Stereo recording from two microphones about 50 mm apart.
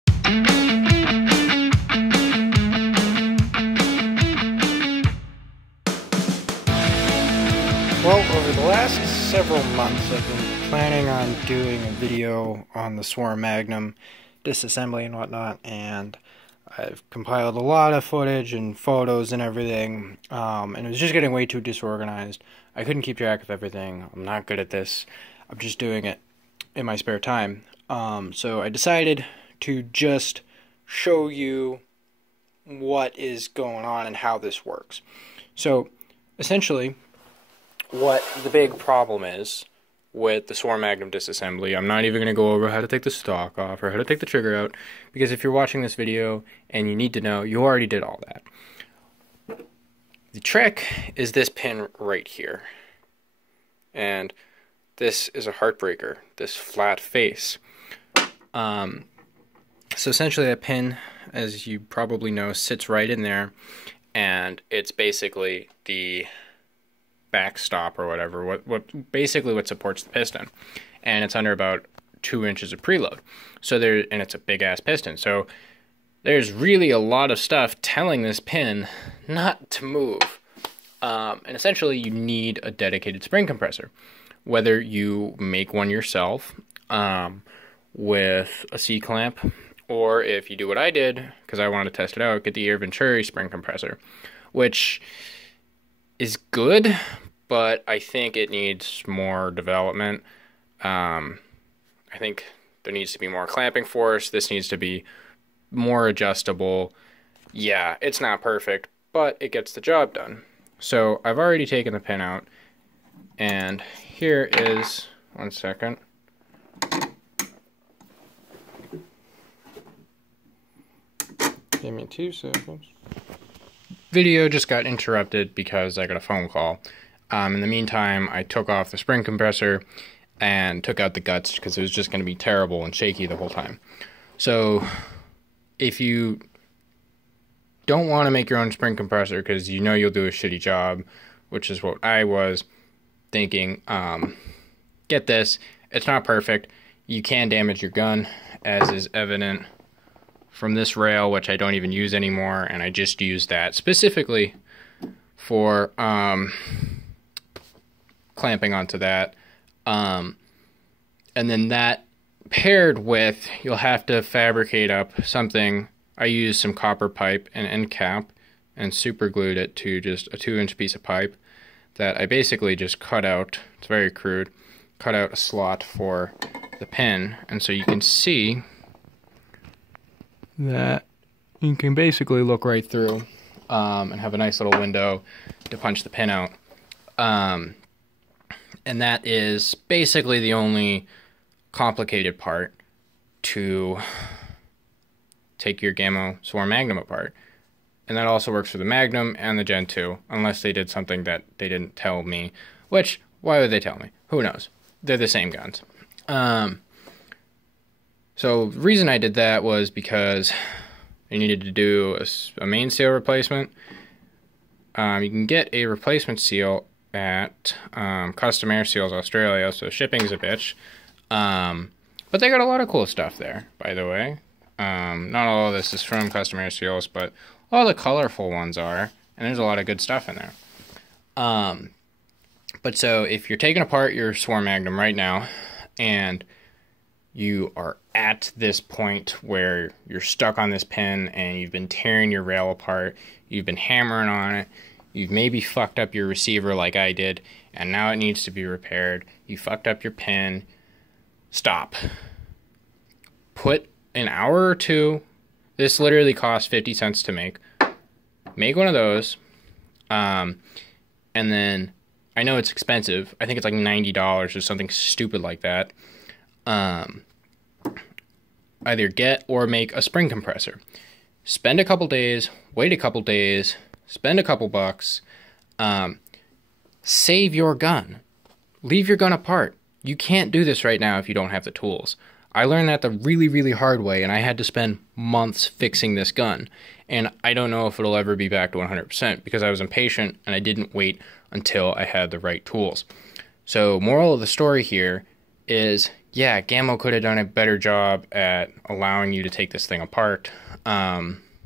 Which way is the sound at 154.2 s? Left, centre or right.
Centre.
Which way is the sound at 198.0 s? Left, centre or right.
Left.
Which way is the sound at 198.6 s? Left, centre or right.
Left.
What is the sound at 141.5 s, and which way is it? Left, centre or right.
Speech, left.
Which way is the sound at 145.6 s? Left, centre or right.
Left.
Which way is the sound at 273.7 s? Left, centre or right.
Left.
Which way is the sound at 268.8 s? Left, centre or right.
Left.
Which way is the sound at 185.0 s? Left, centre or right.
Left.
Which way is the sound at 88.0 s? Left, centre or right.
Left.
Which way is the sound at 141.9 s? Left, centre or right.
Left.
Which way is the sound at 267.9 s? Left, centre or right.
Left.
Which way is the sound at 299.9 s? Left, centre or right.
Left.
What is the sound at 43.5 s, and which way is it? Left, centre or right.
Speech, left.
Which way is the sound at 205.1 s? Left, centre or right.
Left.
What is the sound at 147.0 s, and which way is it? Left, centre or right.
Speech, left.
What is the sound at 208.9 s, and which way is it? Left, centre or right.
Speech, left.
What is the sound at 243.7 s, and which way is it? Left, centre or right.
Speech, left.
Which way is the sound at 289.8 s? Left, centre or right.
Left.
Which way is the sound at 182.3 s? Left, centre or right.
Left.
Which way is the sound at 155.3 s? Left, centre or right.
Left.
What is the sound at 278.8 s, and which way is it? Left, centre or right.
Speech, left.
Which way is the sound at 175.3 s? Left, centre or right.
Left.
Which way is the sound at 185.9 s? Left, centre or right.
Left.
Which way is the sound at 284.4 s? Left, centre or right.
Centre.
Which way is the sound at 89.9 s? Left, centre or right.
Centre.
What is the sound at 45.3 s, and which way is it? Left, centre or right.
Speech, left.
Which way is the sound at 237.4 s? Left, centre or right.
Left.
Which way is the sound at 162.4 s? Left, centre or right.
Left.